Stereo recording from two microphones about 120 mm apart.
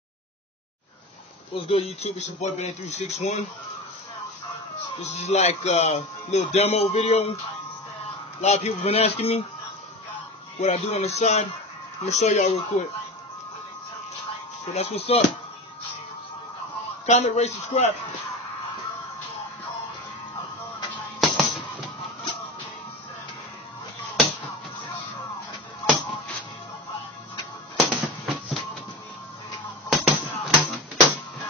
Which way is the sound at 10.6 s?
60° left (ahead or behind).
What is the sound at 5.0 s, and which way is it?
Speech, 65° left (ahead or behind).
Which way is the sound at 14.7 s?
60° left (ahead or behind).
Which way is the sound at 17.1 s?
70° left (ahead or behind).